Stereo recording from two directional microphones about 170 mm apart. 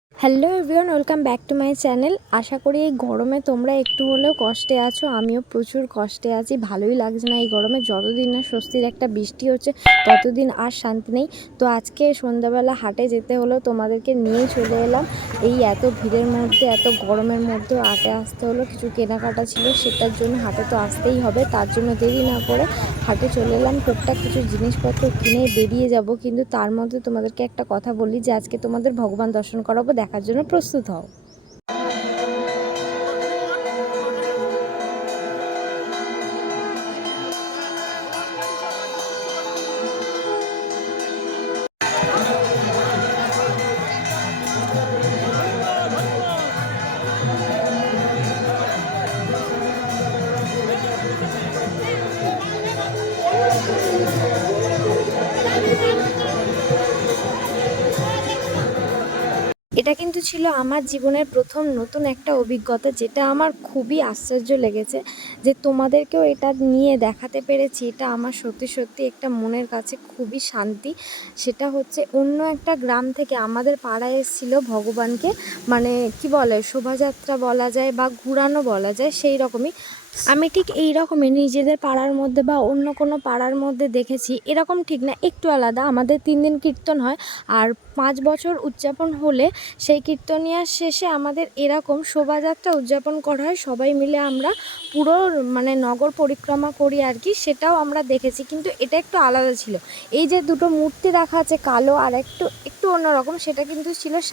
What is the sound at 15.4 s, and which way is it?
A woman's voice, 30° right (ahead or behind).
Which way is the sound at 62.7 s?
30° right (ahead or behind).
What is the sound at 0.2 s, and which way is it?
A woman's voice, 30° right (ahead or behind).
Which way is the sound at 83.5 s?
35° right (ahead or behind).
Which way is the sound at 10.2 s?
30° right (ahead or behind).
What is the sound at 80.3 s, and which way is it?
Speech, 40° right (ahead or behind).